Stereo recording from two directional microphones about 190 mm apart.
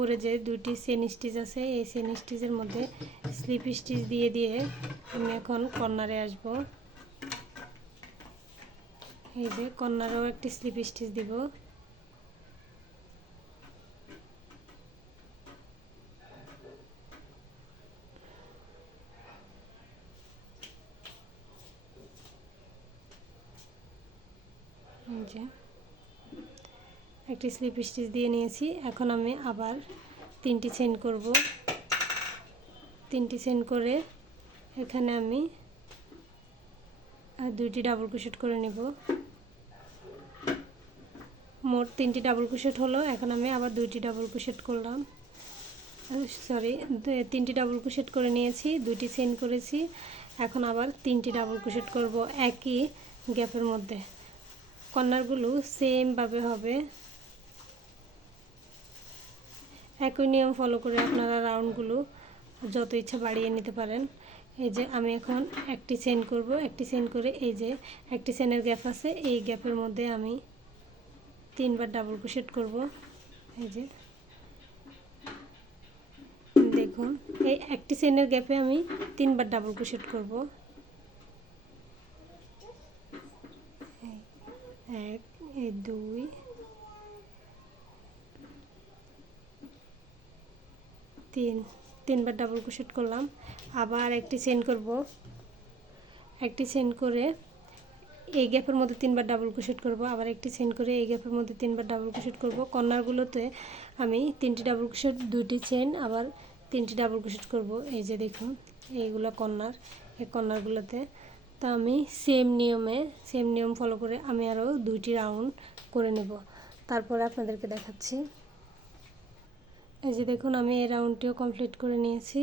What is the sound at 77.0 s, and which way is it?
A woman's voice, 45° right (ahead or behind).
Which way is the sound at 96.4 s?
30° right (ahead or behind).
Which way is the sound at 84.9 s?
40° right (ahead or behind).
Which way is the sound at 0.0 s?
35° right (ahead or behind).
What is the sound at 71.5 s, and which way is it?
Speech, 35° right (ahead or behind).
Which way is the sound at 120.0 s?
25° right (ahead or behind).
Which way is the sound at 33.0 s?
30° right (ahead or behind).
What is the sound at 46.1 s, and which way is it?
A woman's voice, 35° right (ahead or behind).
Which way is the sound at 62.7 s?
35° right (ahead or behind).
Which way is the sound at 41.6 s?
35° right (ahead or behind).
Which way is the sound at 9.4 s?
30° right (ahead or behind).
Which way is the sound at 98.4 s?
35° right (ahead or behind).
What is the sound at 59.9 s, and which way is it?
A woman's voice, 35° right (ahead or behind).